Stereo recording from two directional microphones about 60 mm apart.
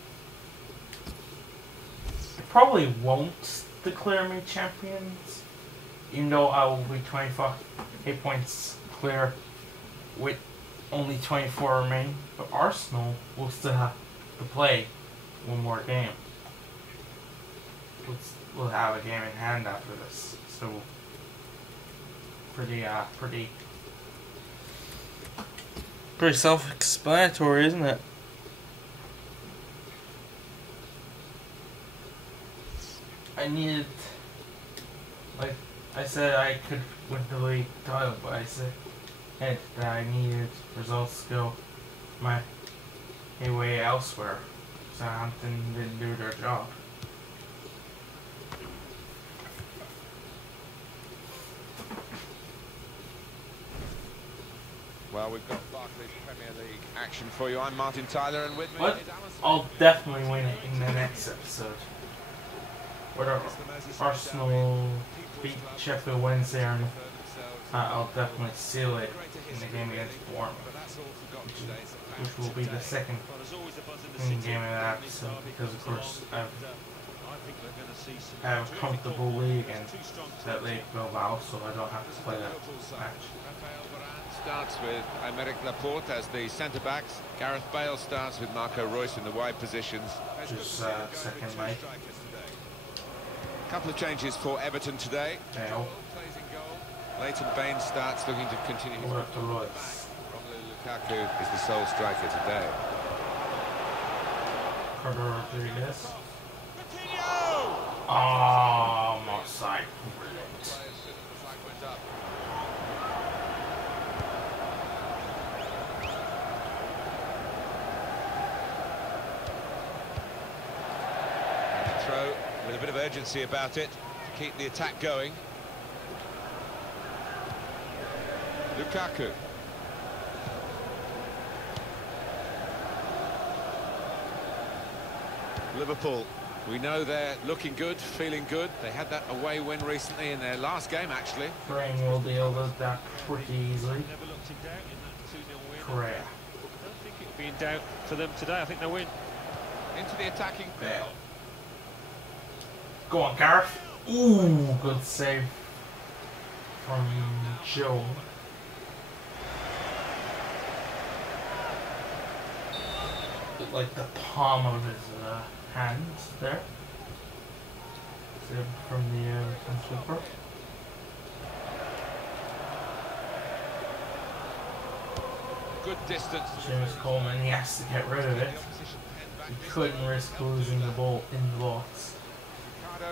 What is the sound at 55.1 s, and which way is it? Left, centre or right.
Speech, centre.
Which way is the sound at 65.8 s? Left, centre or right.
Centre.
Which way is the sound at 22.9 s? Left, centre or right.
Centre.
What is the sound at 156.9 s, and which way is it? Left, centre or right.
Speech, centre.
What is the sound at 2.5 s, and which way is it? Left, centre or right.
Speech, centre.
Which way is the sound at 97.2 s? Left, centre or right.
Centre.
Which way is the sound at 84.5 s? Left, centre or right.
Centre.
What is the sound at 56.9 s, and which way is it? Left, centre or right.
Speech, centre.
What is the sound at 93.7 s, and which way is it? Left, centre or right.
Speech, centre.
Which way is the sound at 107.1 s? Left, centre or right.
Centre.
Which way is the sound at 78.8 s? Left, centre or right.
Centre.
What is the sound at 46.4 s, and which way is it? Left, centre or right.
Speech, centre.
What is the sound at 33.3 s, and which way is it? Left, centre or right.
Speech, right.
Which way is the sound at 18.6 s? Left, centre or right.
Centre.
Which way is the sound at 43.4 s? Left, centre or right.
Centre.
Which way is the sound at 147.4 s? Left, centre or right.
Centre.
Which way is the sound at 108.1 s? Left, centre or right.
Centre.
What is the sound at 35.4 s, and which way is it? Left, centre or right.
Speech, centre.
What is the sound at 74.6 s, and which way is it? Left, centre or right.
Speech, centre.